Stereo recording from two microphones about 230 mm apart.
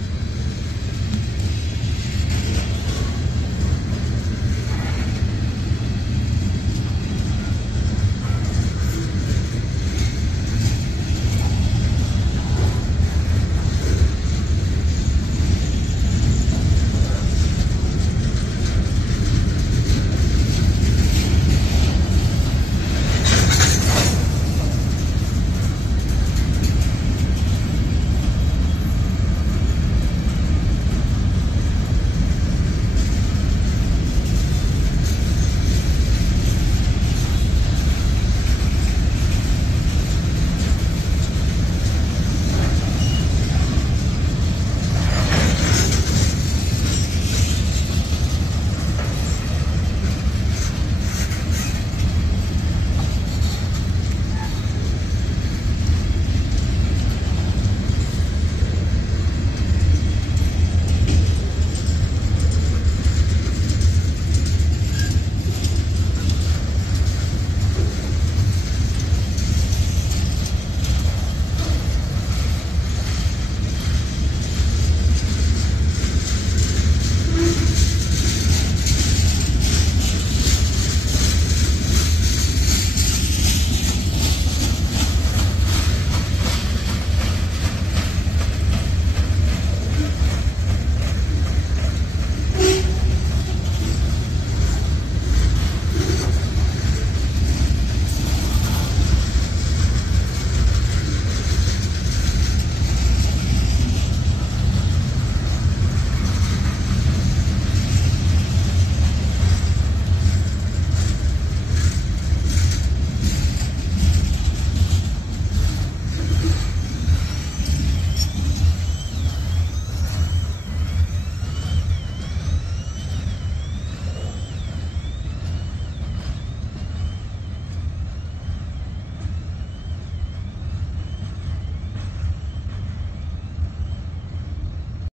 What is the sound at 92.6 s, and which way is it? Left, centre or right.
Train, left.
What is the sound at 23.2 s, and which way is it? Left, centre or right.
Train, left.